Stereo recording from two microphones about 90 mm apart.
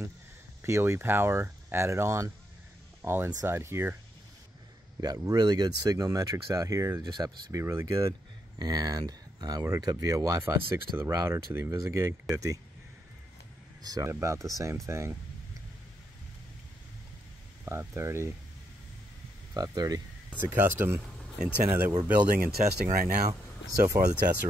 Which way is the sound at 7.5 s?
40° right (ahead or behind).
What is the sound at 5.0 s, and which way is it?
Speech, 45° right (ahead or behind).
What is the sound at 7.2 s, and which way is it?
Speech, 55° right (ahead or behind).